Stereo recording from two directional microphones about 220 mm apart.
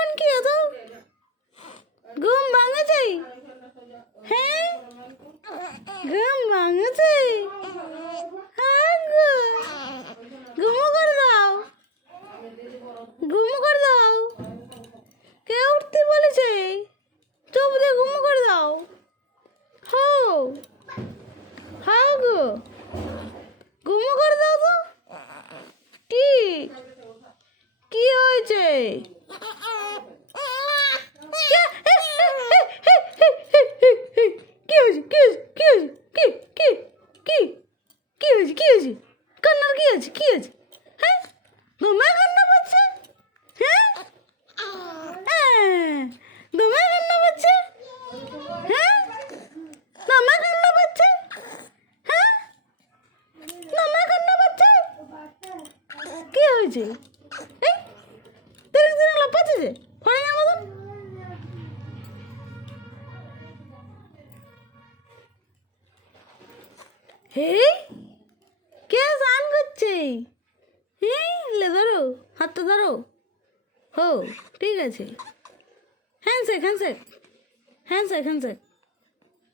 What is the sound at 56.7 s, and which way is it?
Dog, 15° left (ahead or behind).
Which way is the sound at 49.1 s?
15° left (ahead or behind).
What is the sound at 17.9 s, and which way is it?
Speech, 70° left (ahead or behind).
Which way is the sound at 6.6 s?
45° left (ahead or behind).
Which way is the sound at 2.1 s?
45° left (ahead or behind).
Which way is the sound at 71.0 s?
55° left (ahead or behind).